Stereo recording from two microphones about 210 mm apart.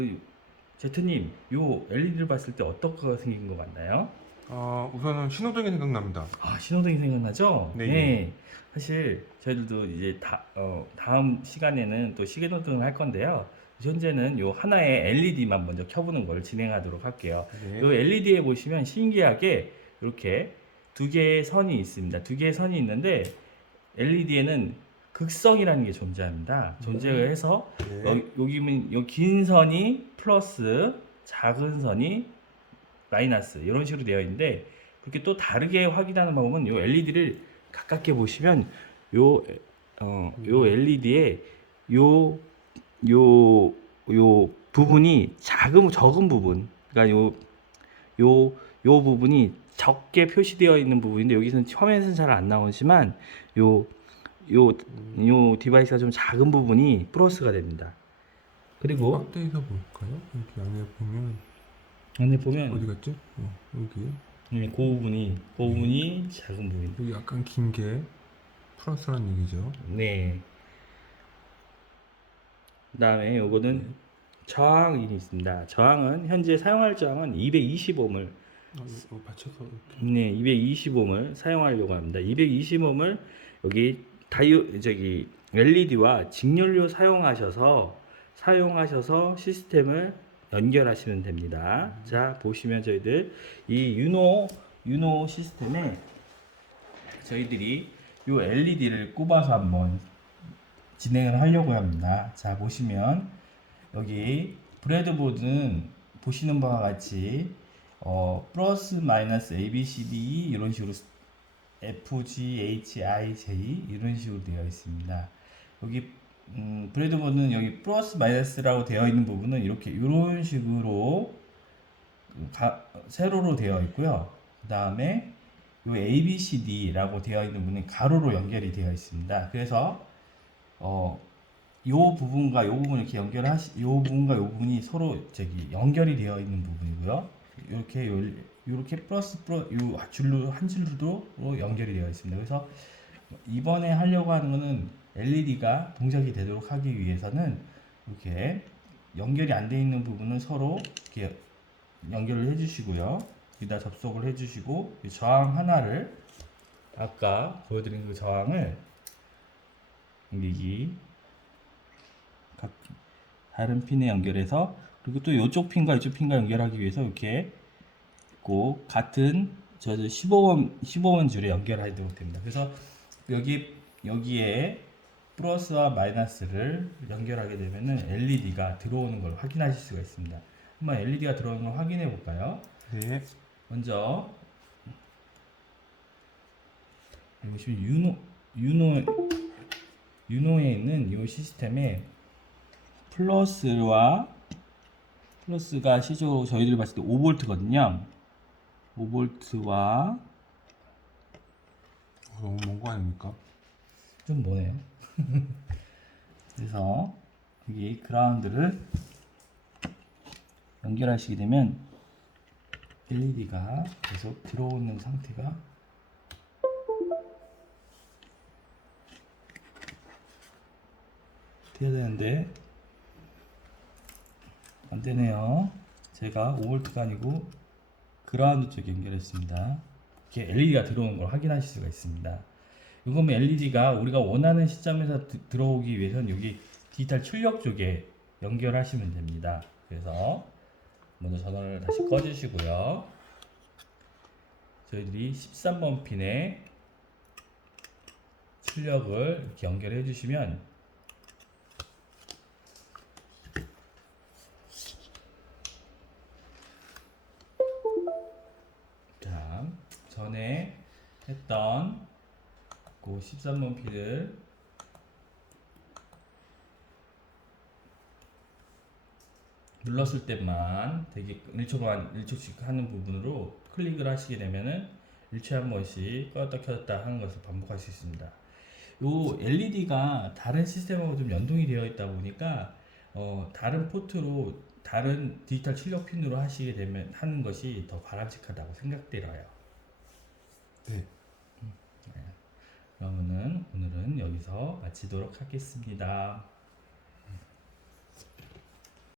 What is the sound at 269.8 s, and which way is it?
Speech, 45° right (ahead or behind).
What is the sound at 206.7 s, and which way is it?
Speech, 35° right (ahead or behind).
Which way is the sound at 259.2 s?
50° right (ahead or behind).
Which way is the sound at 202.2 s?
20° left (ahead or behind).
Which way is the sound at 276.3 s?
45° right (ahead or behind).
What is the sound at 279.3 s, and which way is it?
Speech, 45° right (ahead or behind).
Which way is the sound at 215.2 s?
40° right (ahead or behind).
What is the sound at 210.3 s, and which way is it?
Keys jangling, 30° right (ahead or behind).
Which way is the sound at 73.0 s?
50° right (ahead or behind).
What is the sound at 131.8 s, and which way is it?
Speech, 45° right (ahead or behind).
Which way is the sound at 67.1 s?
10° right (ahead or behind).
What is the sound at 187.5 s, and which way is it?
Speech, 40° right (ahead or behind).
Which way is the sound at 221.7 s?
35° right (ahead or behind).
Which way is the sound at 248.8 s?
45° right (ahead or behind).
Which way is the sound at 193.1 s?
30° right (ahead or behind).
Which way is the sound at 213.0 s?
40° right (ahead or behind).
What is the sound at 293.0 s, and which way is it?
Speech, 50° right (ahead or behind).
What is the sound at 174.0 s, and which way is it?
Speech, 45° right (ahead or behind).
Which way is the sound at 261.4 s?
50° right (ahead or behind).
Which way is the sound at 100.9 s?
45° right (ahead or behind).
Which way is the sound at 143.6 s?
45° right (ahead or behind).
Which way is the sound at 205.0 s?
45° right (ahead or behind).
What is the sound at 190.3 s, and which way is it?
Speech, 40° right (ahead or behind).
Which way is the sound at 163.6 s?
35° right (ahead or behind).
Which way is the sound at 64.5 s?
35° right (ahead or behind).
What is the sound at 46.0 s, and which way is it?
Speech, 55° right (ahead or behind).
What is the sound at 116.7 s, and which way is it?
Speech, 45° right (ahead or behind).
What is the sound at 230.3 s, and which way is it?
Speech, 40° right (ahead or behind).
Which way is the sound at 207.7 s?
40° right (ahead or behind).